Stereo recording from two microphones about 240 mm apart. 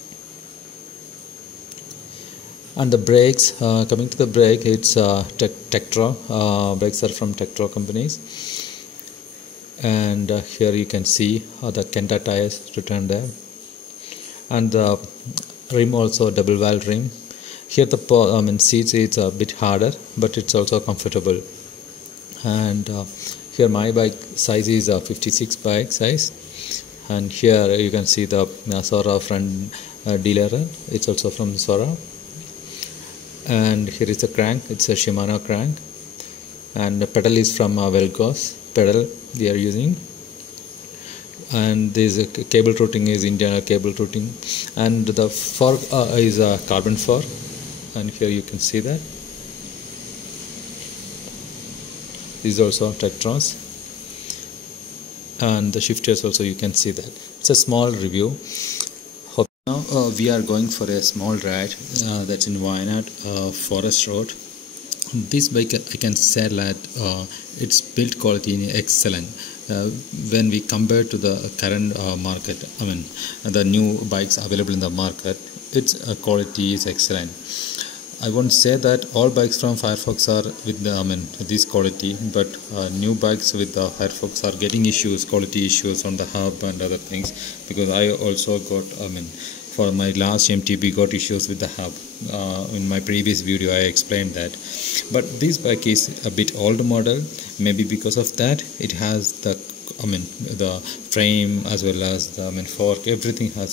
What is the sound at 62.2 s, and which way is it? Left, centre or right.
Speech, left.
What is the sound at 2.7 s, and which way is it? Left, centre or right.
Speech, left.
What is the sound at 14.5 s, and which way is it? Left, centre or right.
Speech, left.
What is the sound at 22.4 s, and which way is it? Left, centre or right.
A man's voice, left.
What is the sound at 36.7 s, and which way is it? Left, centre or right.
A man's voice, left.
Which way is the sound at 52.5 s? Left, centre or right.
Left.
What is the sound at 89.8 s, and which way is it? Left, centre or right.
Speech, left.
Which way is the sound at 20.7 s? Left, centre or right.
Left.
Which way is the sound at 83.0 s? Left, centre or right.
Left.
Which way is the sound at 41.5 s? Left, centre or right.
Left.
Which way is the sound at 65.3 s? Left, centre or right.
Left.